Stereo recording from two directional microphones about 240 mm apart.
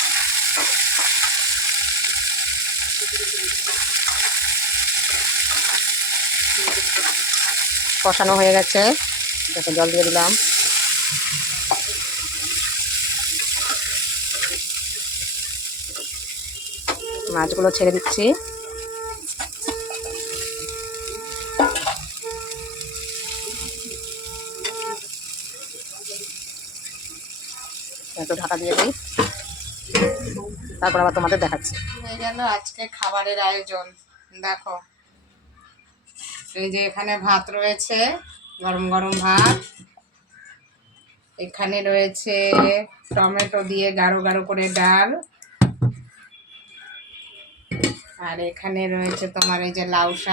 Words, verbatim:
কষানো হয়ে গেছে, দেখো জল দিয়ে দিলাম। মাছগুলো ছেড়ে দিচ্ছি। একটু ঢাকা দিয়ে দিই, তারপর আবার তোমাদের দেখাচ্ছি। হয়ে গেল আজকে খাবারের আয়োজন। দেখো এই যে এখানে ভাত রয়েছে, গরম গরম ভাত। এখানে রয়েছে টমেটো দিয়ে গাঢ় গাঢ় করে ডাল, আর এখানে রয়েছে তোমার এই যে লাউ শাক।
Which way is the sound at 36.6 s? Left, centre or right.
Right.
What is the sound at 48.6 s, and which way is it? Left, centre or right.
Cutlery, right.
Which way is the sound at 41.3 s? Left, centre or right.
Right.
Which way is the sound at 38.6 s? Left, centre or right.
Right.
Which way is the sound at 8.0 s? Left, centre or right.
Centre.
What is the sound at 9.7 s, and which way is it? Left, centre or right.
Speech, centre.